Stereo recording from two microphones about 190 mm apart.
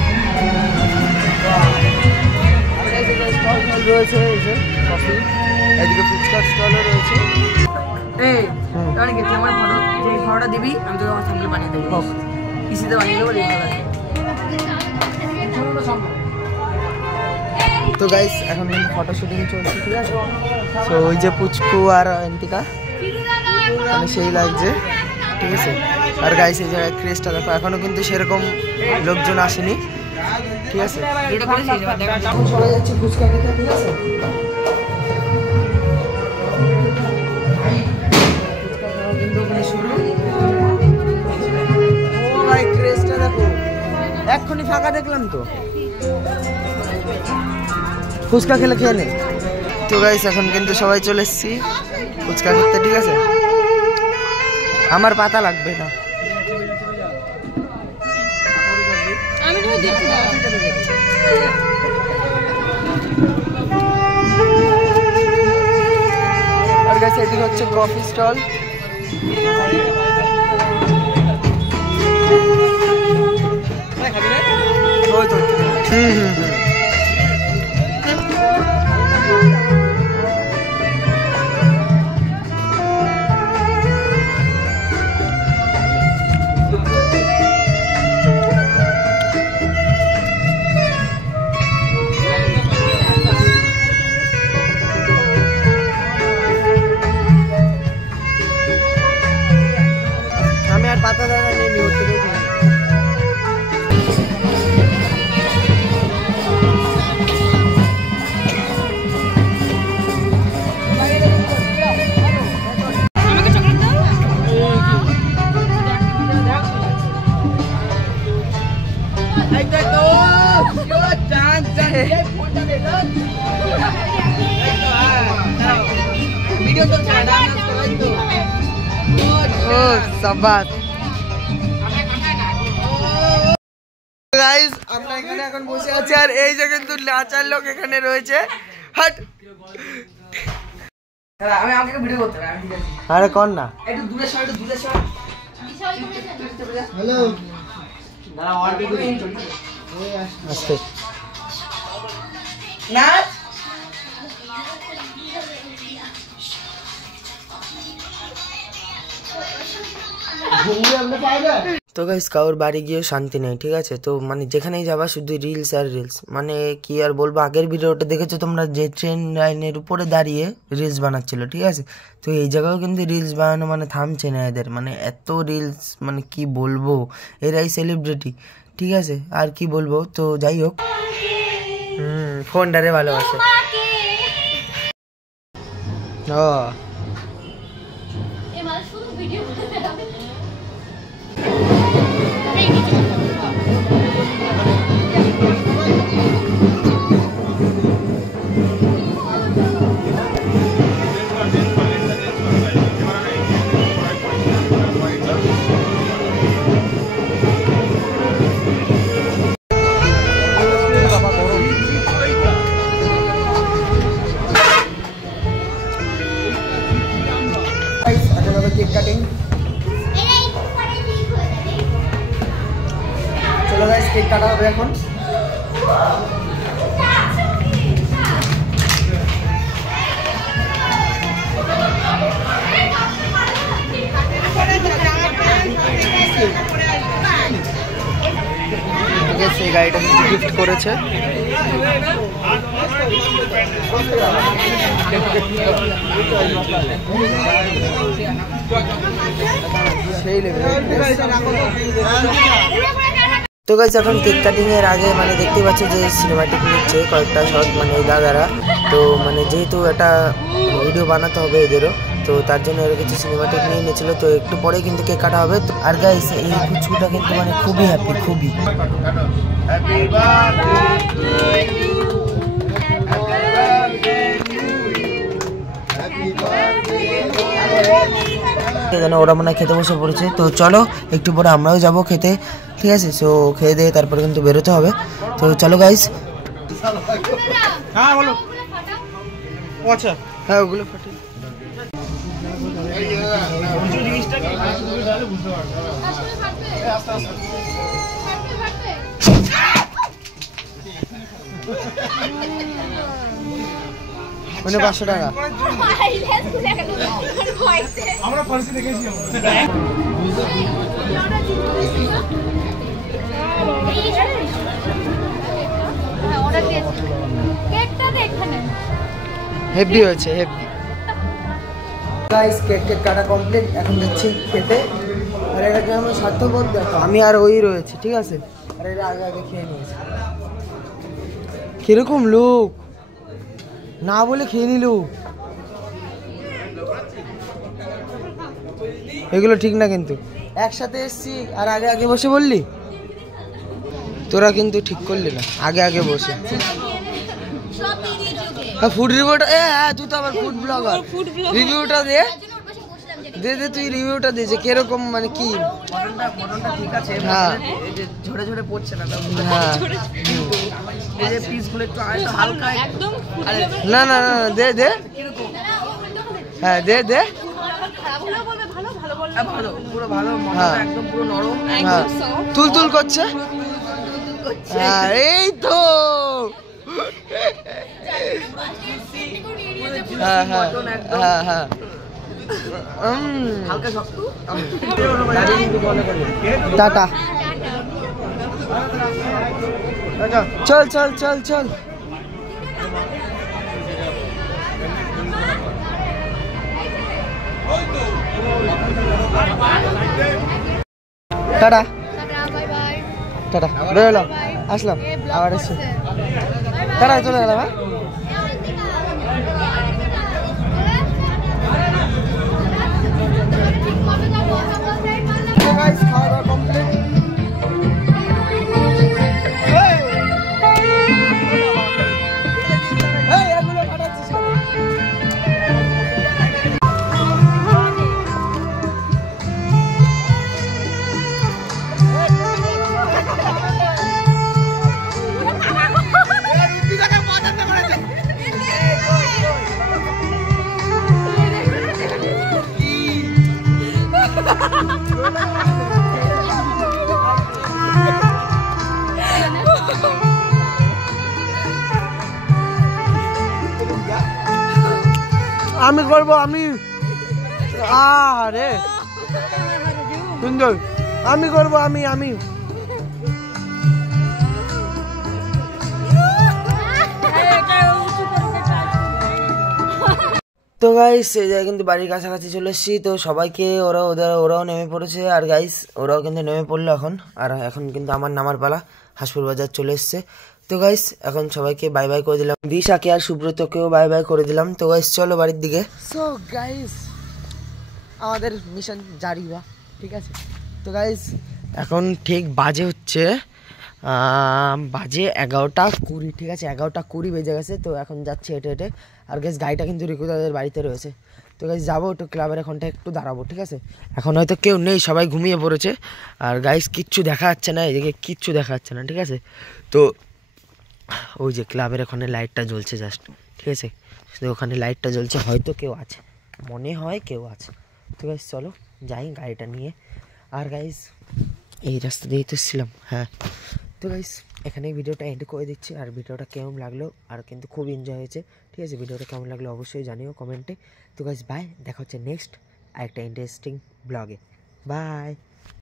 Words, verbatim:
রয়েছে এই যে কফি, এদিকে ফুচকার স্টলও রয়েছে। এই অনেক তুই আমার ফটো যে ফটোটা দিবি আমি তোকে আমার সামনে বানিয়ে দেবো, পিসিতে বানিয়ে দেবো। তো গাইস এখন ফটো শুটিং চলছে, ঠিক আছে? তো ওই যে পুচকু আর অয়ন্তিকা মানে সেই লাগছে, ঠিক আছে? আর গাইস এই জায়গায় ক্রেজটা দেখো, এখনো কিন্তু সেরকম লোকজন আসেনি, ঠিক আছে? এখন চলে যাচ্ছি ফুচকা খেতে, ঠিক আছে? কিন্তু ওখানে শুরু। ও ভাই ক্রেজটা দেখো, এক্ষুনি ফাঁকা দেখলাম তো। ফুচকা খেলে খেয়ে নে। তো গাইস এখন কিন্তু সবাই চলে এসছি ফুচকা খেতে, ঠিক আছে? আমার পাতা লাগবে না, আর গাইস এদিকে হচ্ছে কফি স্টল। ওই তো হুম হুম হুম পাতা দানা নিয়ে নিয়ে হতে দেখি। সাবাস গাইস, আমরা এখানে এখন বসে আছি আর এই যে কিন্তু নাচার লোক এখানে রয়েছে। হাট আমি আমাকে ভিডিও করতে না, আমি ঠিক আছে? আরে কোন না একটু দূরে সর, একটু দূরে সর। হ্যালো দাঁড়া, ওয়ান টু থ্রি ওই আসছে নাচ। তো গাইস কাউর বাড়ি গিয়ে শান্তি নেই, ঠিক আছে? তো মানে যেখানেই যাবা শুধু রিলস আর রিলস, মানে কি আর বলবো। আগের ভিডিওটা দেখেছো তোমরা যে ট্রেন লাইনের উপরে দাঁড়িয়ে রিলস বানাচ্ছিল, ঠিক আছে? তো এই জায়গাও কিন্তু রিলস বানানো মানে থামছে না এদের, মানে এত রিলস, মানে কি বলবো, এরাই সেলিব্রিটি, ঠিক আছে? আর কি বলবো। তো যাই হোক, হুম ফোনটারে ভালোবাসে। ও কেক কাটিং, চলো গাইস কেক কাটা হবে এখন। ঠিক আছে, এই গাড়িটা গিফট করেছে। তো গাইস এখন কেক কাটিং এর আগে মানে দেখতে পাচ্ছ যে সিনেমাটিক নিচ্ছে কয়েকটা শট, মানে এই দাদারা। তো মানে যেহেতু একটা ভিডিও বানাতে হবে এদেরও, তো তার জন্য এর কিছু সিনেমাটিক নিয়ে নিয়েছিল। তো একটু পরে কিন্তু কেক কাটা হবে। আর গাইস এই পুচকুটা কিন্তু মানে খুবই হ্যাপি, খুবই হ্যাপি। এখানে ওরা মনে হয় খেতে বসে পড়েছে, তো চলো একটু পরে আমরাও যাবো খেতে, ঠিক আছে? সো খেয়ে দিয়ে তারপরে কিন্তু বেরোতে হবে, তো চলো গাইস। হ্যাঁ বলো। আচ্ছা হ্যাঁ ওগুলো ফাটি মানে পাঁচশো টাকা আমরা ফার্সি দেখেছি। হেভি হয়েছে হেভি গাইস। কেক কেক কাটা কমপ্লিট, এখন যাচ্ছি খেতে। আর এটাকে আমার স্বার্থবোধ দেখো, আমি আর ওই রয়েছে, ঠিক আছে? আর এরা আগে আগে খেয়ে নিয়েছে। কিরকম লোক না বলে খেয়ে নিল, এগুলো ঠিক না কিন্তু। একসাথে এসছি আর আগে আগে বসে বললি, তোরা কিন্তু ঠিক করলি না, আগে আগে বসে। হ্যাঁ ফুড রিভিউটা, এ হ্যাঁ তুই তো আবার ফুড ব্লগার, রিভিউটা দে দে দে তুই রিভিউটা দে যে কিরকম, মানে কি মটনটা ঠিক আছে, হ্যাঁ ঝরে ঝরে পড়ছে না, হ্যাঁ এই যে পিসগুলো একটু হালকা একদম, না না না দে দে হ্যাঁ দে দে খারাপ হলো বলবে ভালো, ভালো বলবে ভালো, পুরো ভালো, মটনটা একদম পুরো নরম, একদম সফট, তুল তুল করছে। হ্যাঁ এই তো হ্যাঁ হ্যাঁ হ্যাঁ হ্যাঁ হালকা শক্ত। টাটা, চল চল চল চল। টাটা টাটা, বেরোলাম, আসলাম, আবার এসছি, টাটা, চলে গেলাম। হ্যাঁ খাওয়া দাওয়া কমপ্লিট। আমি করবো, আমি আরে সুন্দর, আমি করবো, আমি আমি তো গাইস এই জায়গায় কিন্তু বাড়ির কাছাকাছি চলে এসেছি। তো সবাইকে ওরা ওদের ওরাও নেমে পড়েছে, আর গাইস ওরাও কিন্তু নেমে পড়লো এখন। আর এখন কিন্তু আমার নামার পালা, হাসপুর বাজার চলে এসছে। তো গাইস এখন সবাইকে বাই বাই করে দিলাম, দিশাকে আর সুব্রতকেও বাই বাই করে দিলাম। তো গাইস চলো বাড়ির দিকে। সো গাইস আমাদের মিশন জারি হওয়া, ঠিক আছে? তো গাইস এখন ঠিক বাজে হচ্ছে বাজে এগারোটা কুড়ি, ঠিক আছে? এগারোটা কুড়ি বেজে গেছে। তো এখন যাচ্ছি হেঁটে হেঁটে। আর গাইস গাড়িটা কিন্তু রিকু দাদের বাড়িতে রয়েছে। তো গাইস যাবো একটু ক্লাবের এখনটা একটু দাঁড়াবো, ঠিক আছে? এখন হয়তো কেউ নেই, সবাই ঘুমিয়ে পড়েছে। আর গাইস কিচ্ছু দেখা যাচ্ছে না, এদিকে কিচ্ছু দেখা যাচ্ছে না, ঠিক আছে? তো ওই যে ক্লাবের ওখানে লাইটটা জ্বলছে জাস্ট, ঠিক আছে? শুধু ওখানে লাইটটা জ্বলছে, হয়তো কেউ আছে, মনে হয় কেউ আছে। তো গাইস চলো যাই গাড়িটা নিয়ে। আর গাইস এই রাস্তা দিয়েই তো এসেছিলাম, হ্যাঁ। তো গাইস এখানেই ভিডিওটা এন্ড করে দিচ্ছি। আর ভিডিওটা কেমন লাগলো, আর কিন্তু খুব এনজয় হয়েছে, ঠিক আছে? ভিডিওটা কেমন লাগলো অবশ্যই জানিও কমেন্টে। তো গাইস বাই, দেখা হচ্ছে নেক্সট আরেকটা ইন্টারেস্টিং ব্লগে, বাই।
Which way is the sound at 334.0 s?
25° right (ahead or behind).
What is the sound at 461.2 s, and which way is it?
Speech, 15° left (ahead or behind).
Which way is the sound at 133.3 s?
50° right (ahead or behind).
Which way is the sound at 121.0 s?
50° right (ahead or behind).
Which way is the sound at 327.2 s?
15° left (ahead or behind).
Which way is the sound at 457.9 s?
15° left (ahead or behind).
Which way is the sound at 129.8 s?
5° left (ahead or behind).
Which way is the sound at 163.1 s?
5° right (ahead or behind).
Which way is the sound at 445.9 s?
10° right (ahead or behind).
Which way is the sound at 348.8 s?
10° left (ahead or behind).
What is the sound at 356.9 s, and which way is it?
Speech, 10° left (ahead or behind).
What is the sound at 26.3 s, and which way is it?
Speech, 20° left (ahead or behind).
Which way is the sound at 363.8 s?
15° left (ahead or behind).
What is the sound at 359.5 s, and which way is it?
Speech, 5° left (ahead or behind).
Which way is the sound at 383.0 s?
5° left (ahead or behind).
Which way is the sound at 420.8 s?
55° left (ahead or behind).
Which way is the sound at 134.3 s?
15° left (ahead or behind).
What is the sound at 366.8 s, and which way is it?
Speech, 10° left (ahead or behind).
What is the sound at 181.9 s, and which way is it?
A child's voice, centre (ahead or behind).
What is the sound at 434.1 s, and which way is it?
Music, 10° right (ahead or behind).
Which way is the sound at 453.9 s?
20° right (ahead or behind).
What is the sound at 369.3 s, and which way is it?
Speech, 10° left (ahead or behind).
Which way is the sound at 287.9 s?
30° right (ahead or behind).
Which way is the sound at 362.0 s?
5° left (ahead or behind).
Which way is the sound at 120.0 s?
45° right (ahead or behind).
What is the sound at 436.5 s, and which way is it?
Music, 60° right (ahead or behind).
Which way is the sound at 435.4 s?
15° left (ahead or behind).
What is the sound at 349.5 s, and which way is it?
Speech, 10° left (ahead or behind).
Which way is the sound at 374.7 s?
15° left (ahead or behind).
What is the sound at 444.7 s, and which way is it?
Music, 5° right (ahead or behind).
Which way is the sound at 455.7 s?
15° left (ahead or behind).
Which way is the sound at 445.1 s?
10° left (ahead or behind).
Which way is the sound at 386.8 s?
15° right (ahead or behind).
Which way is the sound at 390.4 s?
Centre (ahead or behind).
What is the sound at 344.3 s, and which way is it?
Speech, 15° left (ahead or behind).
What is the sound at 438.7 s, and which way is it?
Crowd, 40° right (ahead or behind).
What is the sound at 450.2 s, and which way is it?
Music, 30° right (ahead or behind).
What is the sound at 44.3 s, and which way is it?
Speech, centre (ahead or behind).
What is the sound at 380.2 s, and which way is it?
Speech, 10° left (ahead or behind).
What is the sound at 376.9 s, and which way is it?
Speech, 5° left (ahead or behind).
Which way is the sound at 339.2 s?
Centre (ahead or behind).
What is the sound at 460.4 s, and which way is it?
Speech, 5° left (ahead or behind).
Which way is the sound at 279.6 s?
15° right (ahead or behind).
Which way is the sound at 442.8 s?
35° right (ahead or behind).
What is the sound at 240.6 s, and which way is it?
Speech, 10° left (ahead or behind).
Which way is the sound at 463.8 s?
30° right (ahead or behind).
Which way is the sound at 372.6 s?
15° left (ahead or behind).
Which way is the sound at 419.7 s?
45° left (ahead or behind).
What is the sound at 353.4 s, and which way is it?
Speech, 10° left (ahead or behind).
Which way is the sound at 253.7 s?
15° right (ahead or behind).